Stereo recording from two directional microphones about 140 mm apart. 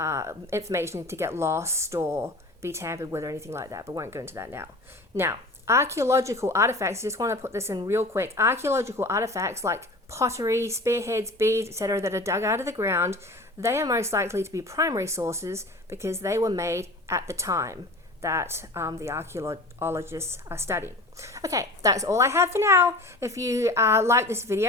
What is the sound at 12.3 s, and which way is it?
Speech, 20° right (ahead or behind).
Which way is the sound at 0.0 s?
20° right (ahead or behind).